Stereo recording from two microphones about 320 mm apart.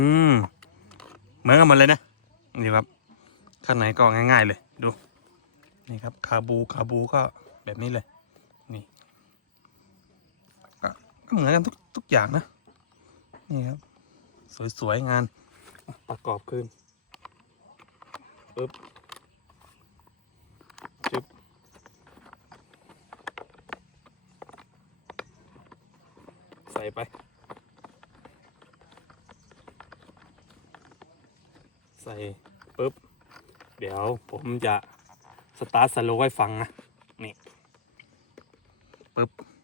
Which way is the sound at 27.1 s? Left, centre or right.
Centre.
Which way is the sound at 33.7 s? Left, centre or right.
Left.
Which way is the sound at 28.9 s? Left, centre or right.
Centre.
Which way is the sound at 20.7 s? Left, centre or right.
Centre.